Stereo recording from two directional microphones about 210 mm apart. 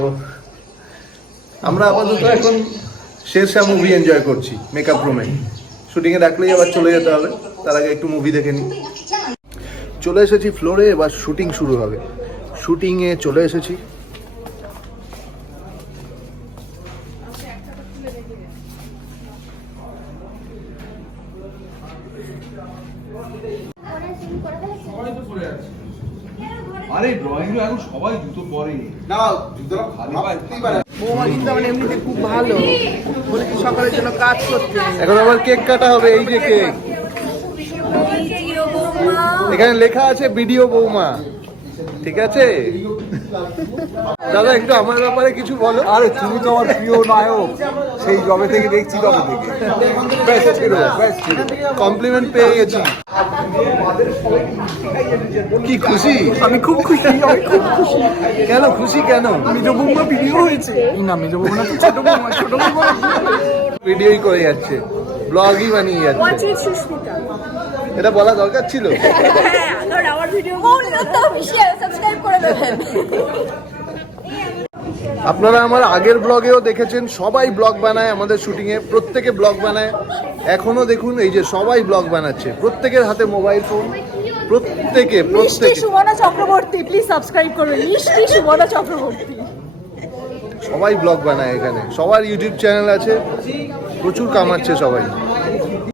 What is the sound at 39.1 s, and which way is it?
Chatter, 15° left (ahead or behind).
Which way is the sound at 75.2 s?
5° left (ahead or behind).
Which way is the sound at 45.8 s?
20° left (ahead or behind).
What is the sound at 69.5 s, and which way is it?
Speech, 10° left (ahead or behind).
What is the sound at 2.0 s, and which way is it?
A man's voice, 45° left (ahead or behind).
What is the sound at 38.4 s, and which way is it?
Chatter, centre (ahead or behind).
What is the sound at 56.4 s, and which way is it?
Speech, 10° left (ahead or behind).